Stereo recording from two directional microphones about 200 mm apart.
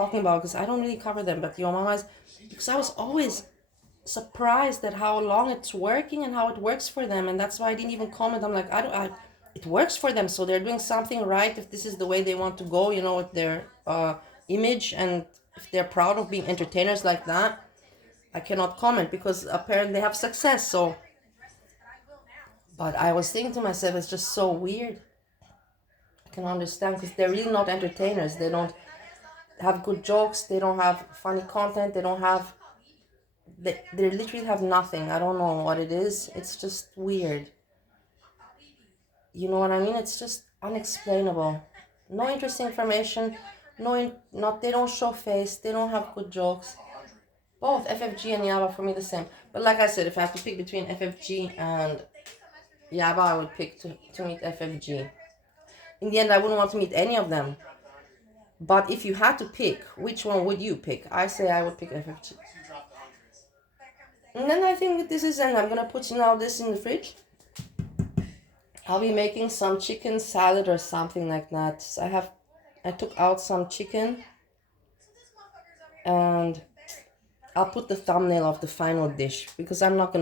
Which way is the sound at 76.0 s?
35° left (ahead or behind).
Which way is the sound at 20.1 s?
20° left (ahead or behind).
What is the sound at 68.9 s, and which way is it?
Speech, 35° left (ahead or behind).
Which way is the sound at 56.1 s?
15° left (ahead or behind).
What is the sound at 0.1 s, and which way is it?
Speech, 30° left (ahead or behind).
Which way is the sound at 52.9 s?
25° left (ahead or behind).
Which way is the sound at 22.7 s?
20° left (ahead or behind).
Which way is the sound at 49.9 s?
30° left (ahead or behind).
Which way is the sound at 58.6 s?
15° left (ahead or behind).